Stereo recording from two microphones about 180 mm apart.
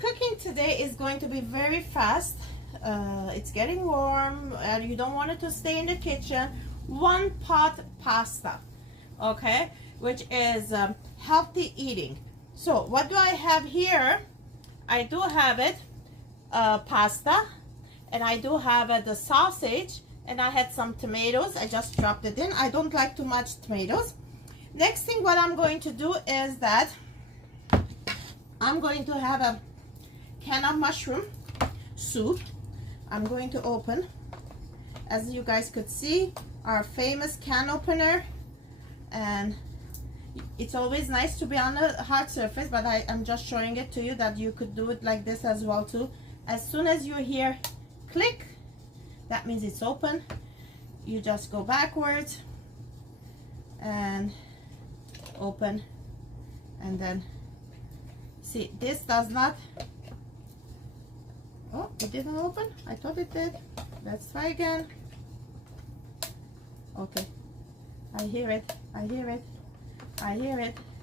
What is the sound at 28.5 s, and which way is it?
A woman's voice, 25° left (ahead or behind).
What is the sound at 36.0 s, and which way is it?
A woman's voice, 25° left (ahead or behind).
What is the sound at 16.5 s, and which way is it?
A woman's voice, 30° left (ahead or behind).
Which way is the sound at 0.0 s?
30° left (ahead or behind).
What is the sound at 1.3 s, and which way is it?
A woman's voice, 25° left (ahead or behind).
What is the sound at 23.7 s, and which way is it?
A woman's voice, 25° left (ahead or behind).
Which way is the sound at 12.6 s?
25° left (ahead or behind).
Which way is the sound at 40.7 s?
30° left (ahead or behind).